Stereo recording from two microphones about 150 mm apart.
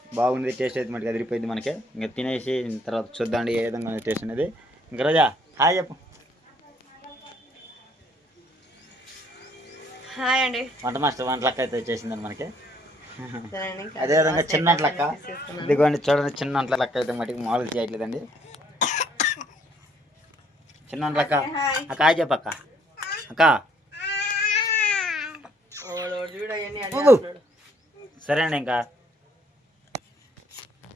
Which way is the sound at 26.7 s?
15° right (ahead or behind).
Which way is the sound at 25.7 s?
20° right (ahead or behind).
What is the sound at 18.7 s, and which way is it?
Cough, 55° left (ahead or behind).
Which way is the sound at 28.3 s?
5° right (ahead or behind).